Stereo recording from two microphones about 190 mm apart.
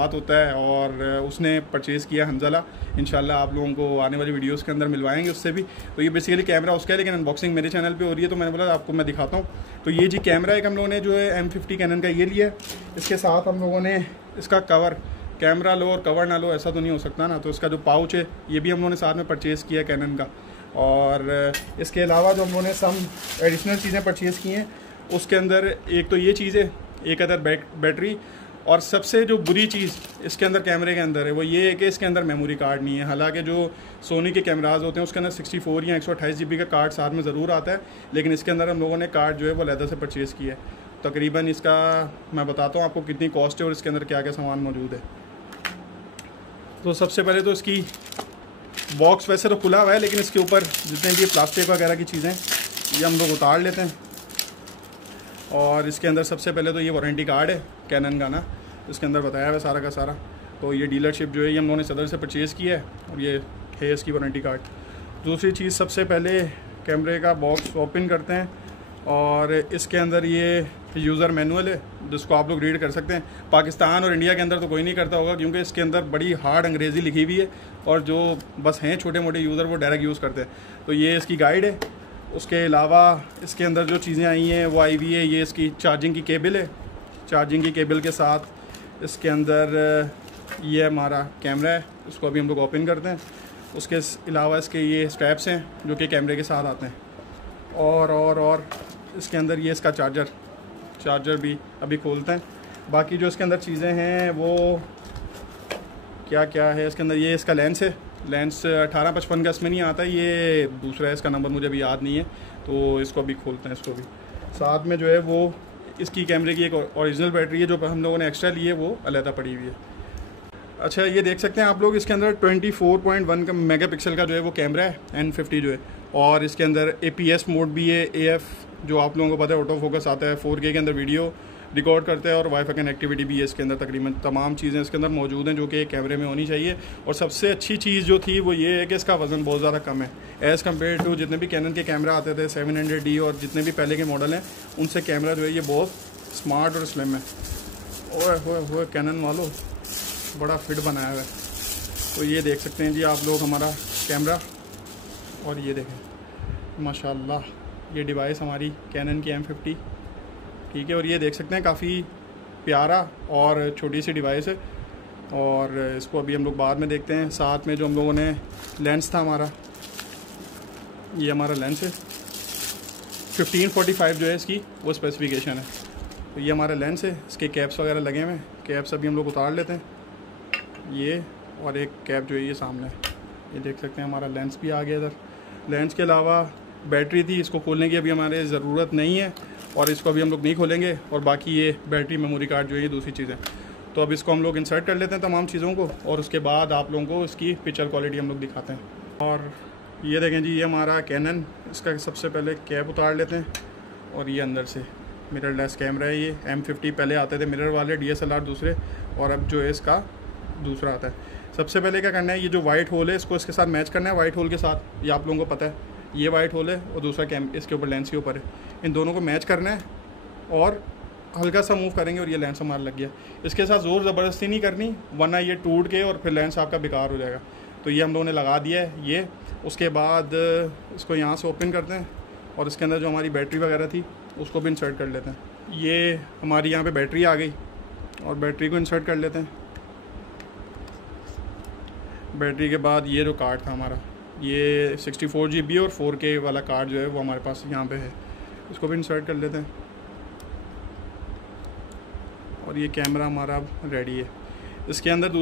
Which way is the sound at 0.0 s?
60° left (ahead or behind).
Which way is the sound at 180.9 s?
60° left (ahead or behind).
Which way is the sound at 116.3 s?
65° left (ahead or behind).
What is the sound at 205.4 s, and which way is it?
Speech, 65° left (ahead or behind).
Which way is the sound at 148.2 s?
60° left (ahead or behind).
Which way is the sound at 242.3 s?
65° left (ahead or behind).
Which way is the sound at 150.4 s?
55° left (ahead or behind).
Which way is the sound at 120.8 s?
65° left (ahead or behind).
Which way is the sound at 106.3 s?
70° left (ahead or behind).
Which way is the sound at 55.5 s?
65° left (ahead or behind).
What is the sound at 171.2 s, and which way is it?
Speech, 55° left (ahead or behind).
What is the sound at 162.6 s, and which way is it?
Speech, 50° left (ahead or behind).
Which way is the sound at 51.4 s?
70° left (ahead or behind).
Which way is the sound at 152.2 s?
55° left (ahead or behind).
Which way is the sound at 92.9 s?
65° left (ahead or behind).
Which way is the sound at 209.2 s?
60° left (ahead or behind).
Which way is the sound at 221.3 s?
55° left (ahead or behind).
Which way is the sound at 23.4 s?
55° left (ahead or behind).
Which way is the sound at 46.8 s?
65° left (ahead or behind).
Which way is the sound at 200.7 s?
60° left (ahead or behind).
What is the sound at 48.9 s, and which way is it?
Speech, 65° left (ahead or behind).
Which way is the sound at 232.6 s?
55° left (ahead or behind).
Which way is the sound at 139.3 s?
55° left (ahead or behind).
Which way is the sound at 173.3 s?
50° left (ahead or behind).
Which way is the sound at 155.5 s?
50° left (ahead or behind).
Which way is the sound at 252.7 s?
60° left (ahead or behind).